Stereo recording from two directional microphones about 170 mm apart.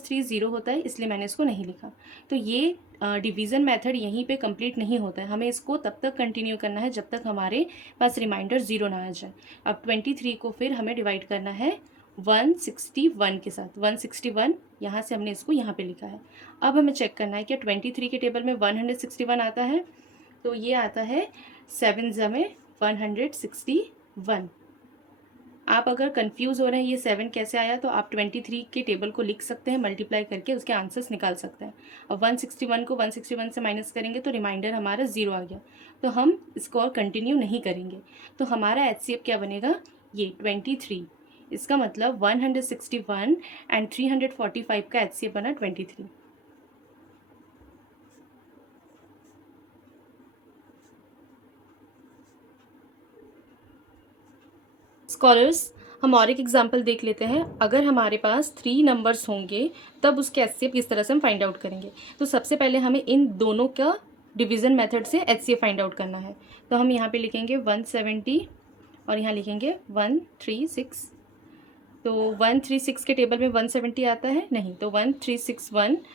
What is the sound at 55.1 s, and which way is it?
A woman's voice, 40° right (ahead or behind).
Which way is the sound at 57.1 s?
30° right (ahead or behind).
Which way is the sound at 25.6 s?
45° right (ahead or behind).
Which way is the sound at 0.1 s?
45° right (ahead or behind).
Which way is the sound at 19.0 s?
45° right (ahead or behind).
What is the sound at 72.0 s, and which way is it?
A woman's voice, 45° right (ahead or behind).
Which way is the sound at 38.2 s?
45° right (ahead or behind).